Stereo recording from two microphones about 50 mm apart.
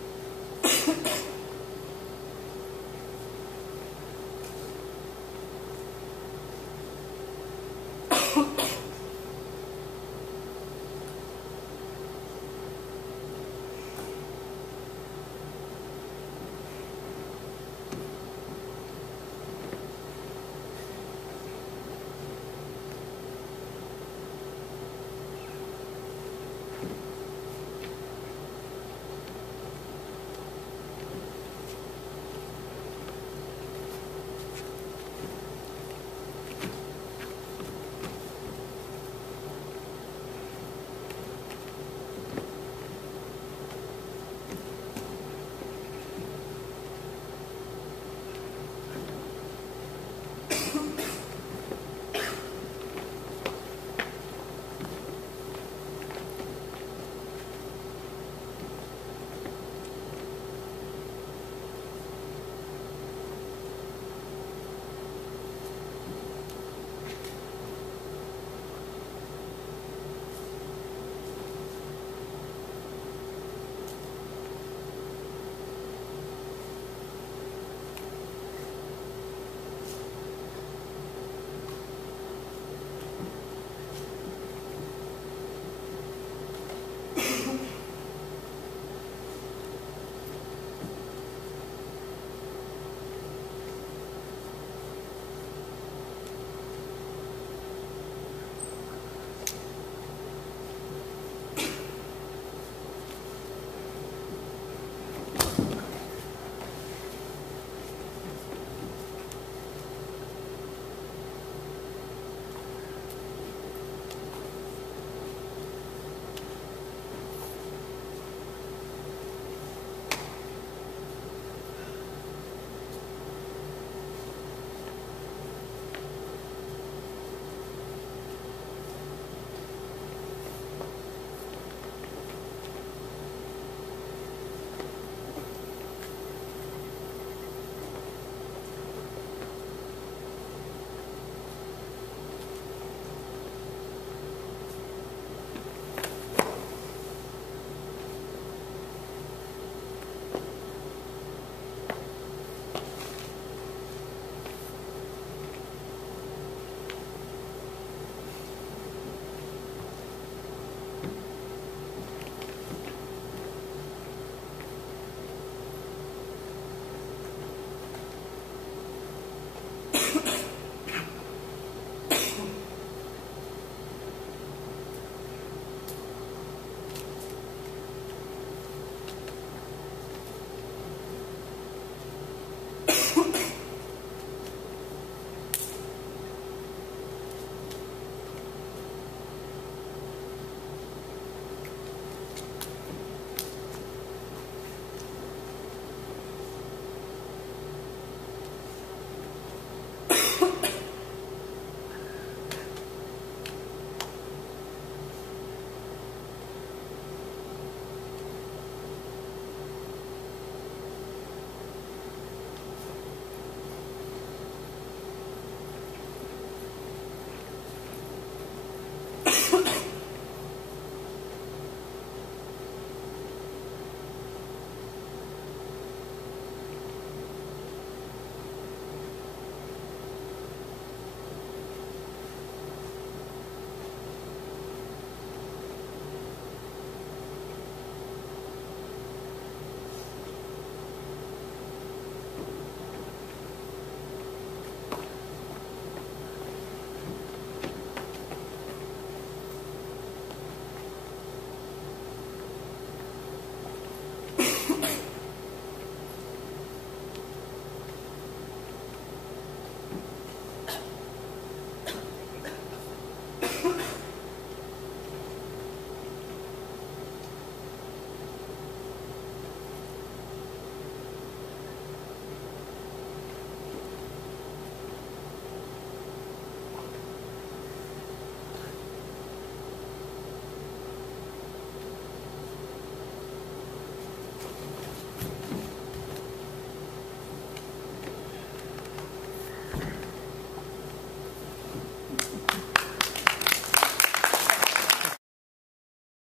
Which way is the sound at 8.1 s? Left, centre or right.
Left.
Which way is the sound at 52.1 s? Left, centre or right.
Centre.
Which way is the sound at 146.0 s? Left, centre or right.
Left.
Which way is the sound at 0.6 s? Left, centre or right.
Left.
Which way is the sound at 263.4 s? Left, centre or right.
Centre.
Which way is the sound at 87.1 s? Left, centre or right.
Centre.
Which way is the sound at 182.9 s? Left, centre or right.
Left.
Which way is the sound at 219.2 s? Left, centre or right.
Left.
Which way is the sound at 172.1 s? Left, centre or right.
Left.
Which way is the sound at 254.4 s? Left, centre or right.
Left.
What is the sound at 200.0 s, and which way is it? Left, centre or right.
Cough, left.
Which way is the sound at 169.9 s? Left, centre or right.
Left.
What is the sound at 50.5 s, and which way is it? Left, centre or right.
Cough, centre.